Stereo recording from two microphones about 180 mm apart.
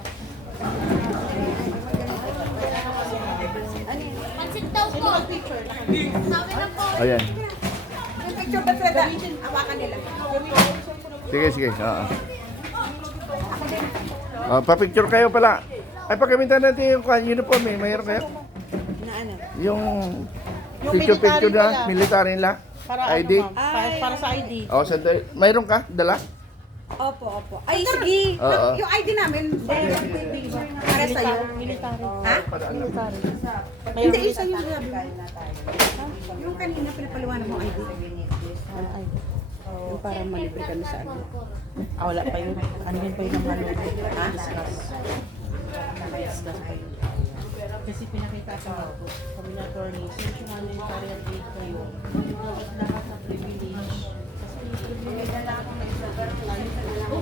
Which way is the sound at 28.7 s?
15° right (ahead or behind).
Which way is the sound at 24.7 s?
25° left (ahead or behind).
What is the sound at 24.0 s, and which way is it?
A woman's voice, 10° right (ahead or behind).